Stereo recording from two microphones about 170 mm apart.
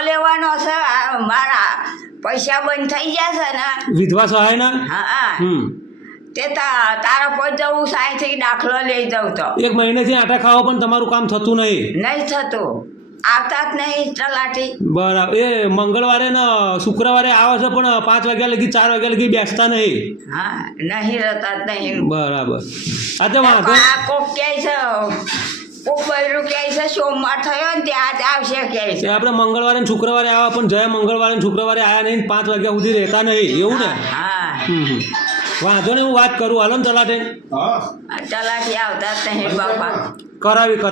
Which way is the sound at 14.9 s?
35° left (ahead or behind).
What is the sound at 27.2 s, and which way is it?
Speech, 5° left (ahead or behind).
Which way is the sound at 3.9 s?
35° left (ahead or behind).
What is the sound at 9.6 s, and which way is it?
A man's voice, 35° left (ahead or behind).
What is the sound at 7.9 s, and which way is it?
A woman's voice, 10° left (ahead or behind).